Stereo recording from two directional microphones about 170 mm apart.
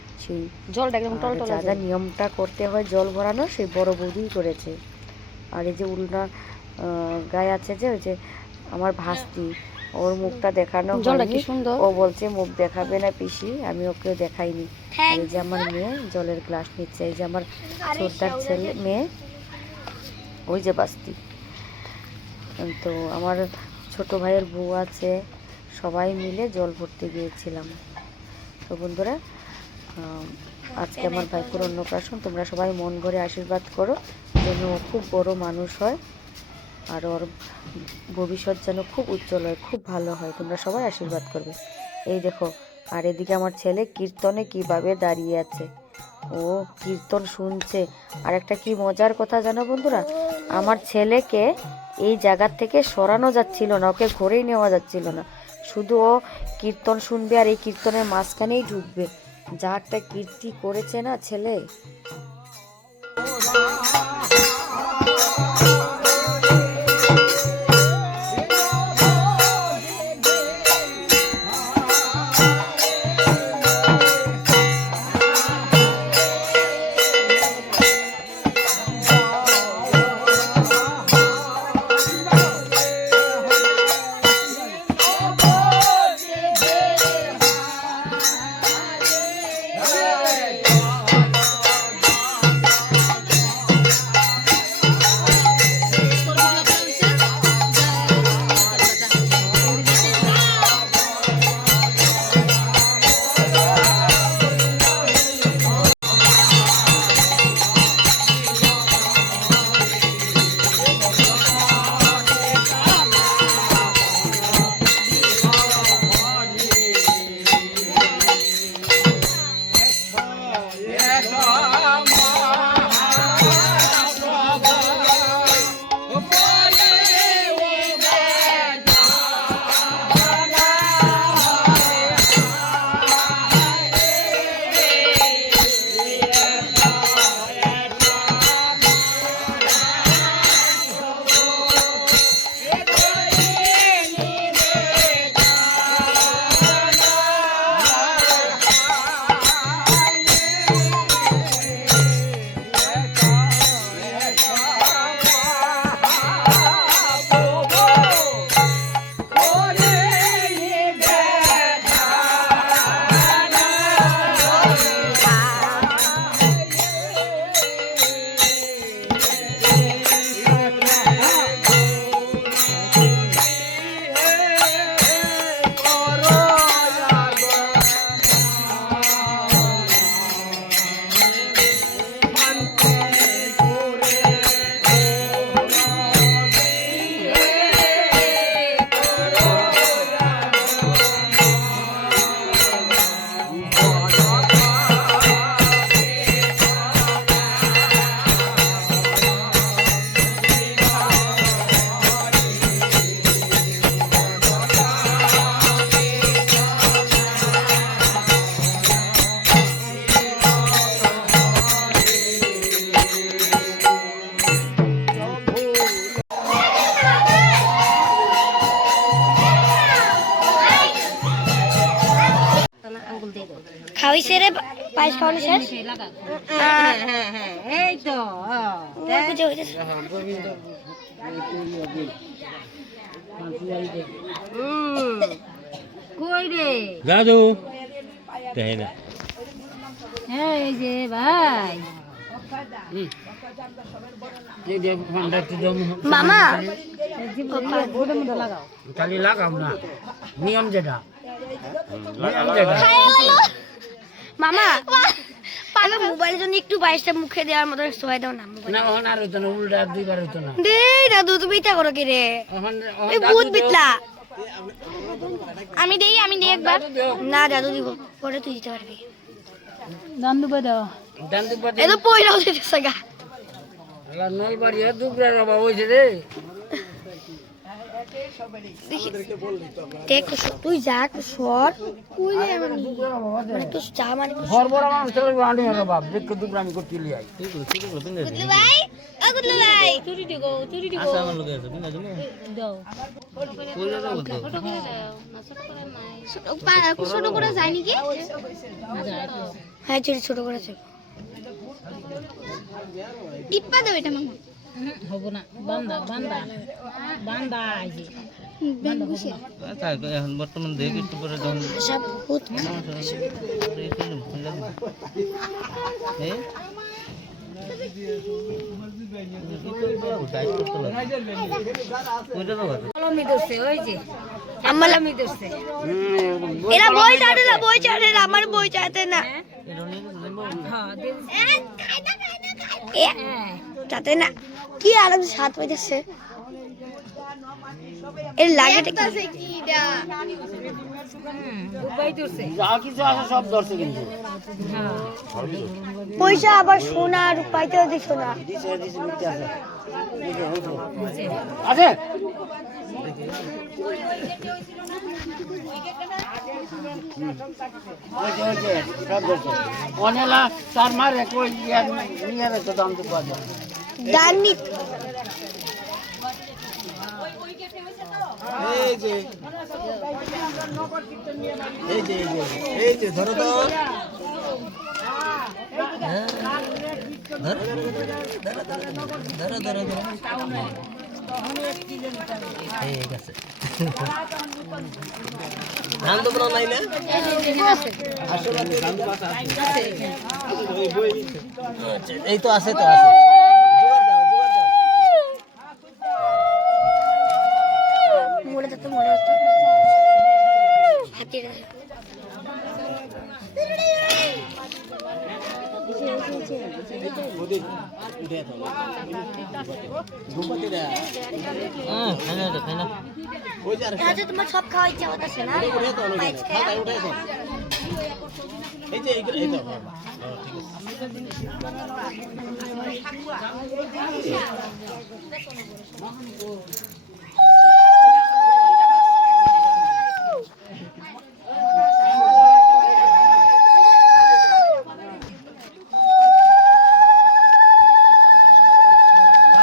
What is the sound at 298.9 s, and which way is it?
A child's voice, 35° left (ahead or behind).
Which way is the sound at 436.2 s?
50° right (ahead or behind).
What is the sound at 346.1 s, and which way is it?
A man's voice, 15° right (ahead or behind).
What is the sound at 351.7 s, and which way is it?
Speech, 20° right (ahead or behind).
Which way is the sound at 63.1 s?
5° left (ahead or behind).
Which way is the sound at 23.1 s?
15° left (ahead or behind).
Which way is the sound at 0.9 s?
5° right (ahead or behind).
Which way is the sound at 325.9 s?
15° right (ahead or behind).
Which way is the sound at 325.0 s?
65° right (ahead or behind).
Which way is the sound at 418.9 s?
40° right (ahead or behind).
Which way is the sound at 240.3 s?
5° left (ahead or behind).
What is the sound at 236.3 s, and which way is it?
Speech, 10° left (ahead or behind).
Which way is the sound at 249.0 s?
90° right.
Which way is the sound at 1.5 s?
10° left (ahead or behind).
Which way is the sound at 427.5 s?
60° right (ahead or behind).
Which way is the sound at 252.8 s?
25° left (ahead or behind).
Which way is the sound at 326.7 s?
5° left (ahead or behind).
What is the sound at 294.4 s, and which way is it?
A child's voice, 40° left (ahead or behind).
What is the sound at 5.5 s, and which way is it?
Speech, 15° left (ahead or behind).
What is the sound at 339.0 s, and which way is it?
A child's voice, 55° left (ahead or behind).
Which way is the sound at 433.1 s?
55° right (ahead or behind).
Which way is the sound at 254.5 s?
5° left (ahead or behind).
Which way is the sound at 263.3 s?
20° right (ahead or behind).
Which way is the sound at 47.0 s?
10° left (ahead or behind).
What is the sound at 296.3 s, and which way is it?
A child's voice, 60° left (ahead or behind).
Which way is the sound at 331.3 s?
45° left (ahead or behind).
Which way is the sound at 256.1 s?
15° right (ahead or behind).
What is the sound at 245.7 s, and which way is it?
A child's voice, 20° right (ahead or behind).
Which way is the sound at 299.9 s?
15° left (ahead or behind).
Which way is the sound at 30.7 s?
10° left (ahead or behind).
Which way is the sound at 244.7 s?
65° right (ahead or behind).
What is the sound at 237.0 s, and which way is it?
Speech, 90° right.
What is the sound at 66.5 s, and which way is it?
Music, 10° left (ahead or behind).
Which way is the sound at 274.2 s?
70° right (ahead or behind).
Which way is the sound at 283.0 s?
25° left (ahead or behind).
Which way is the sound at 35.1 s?
20° left (ahead or behind).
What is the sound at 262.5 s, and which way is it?
Speech, 75° right (ahead or behind).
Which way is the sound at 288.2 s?
30° left (ahead or behind).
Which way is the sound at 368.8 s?
40° right (ahead or behind).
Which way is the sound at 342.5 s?
20° right (ahead or behind).